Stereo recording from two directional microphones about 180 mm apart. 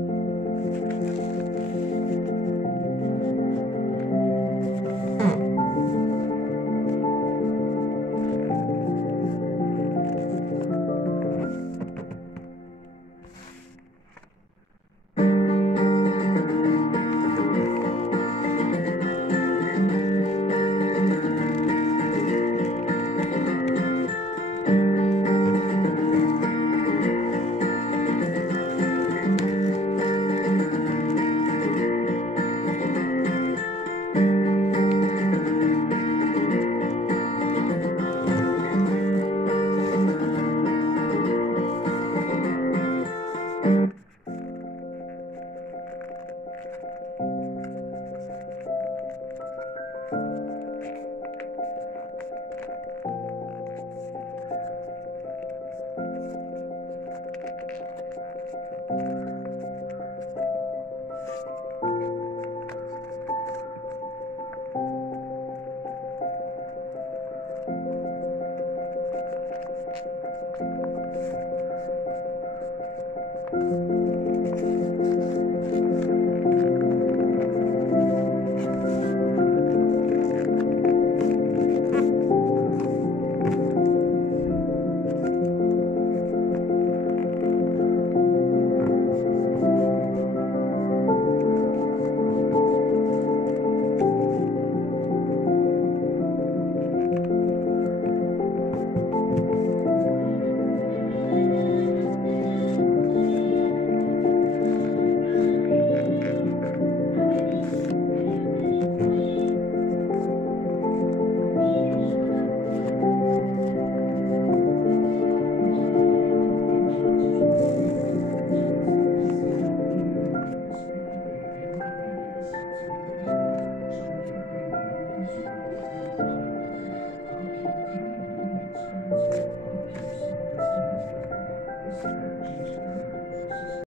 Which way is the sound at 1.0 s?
40° left (ahead or behind).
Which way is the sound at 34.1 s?
35° left (ahead or behind).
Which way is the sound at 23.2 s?
40° left (ahead or behind).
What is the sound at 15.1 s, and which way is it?
Music, 35° left (ahead or behind).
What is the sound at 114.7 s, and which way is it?
Music, 40° left (ahead or behind).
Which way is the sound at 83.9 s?
40° left (ahead or behind).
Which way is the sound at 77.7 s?
40° left (ahead or behind).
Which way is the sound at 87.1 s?
45° left (ahead or behind).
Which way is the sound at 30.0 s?
30° left (ahead or behind).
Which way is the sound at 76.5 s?
10° left (ahead or behind).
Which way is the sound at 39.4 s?
35° left (ahead or behind).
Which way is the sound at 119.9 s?
40° left (ahead or behind).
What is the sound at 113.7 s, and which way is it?
Music, 30° left (ahead or behind).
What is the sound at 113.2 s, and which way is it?
Music, 40° left (ahead or behind).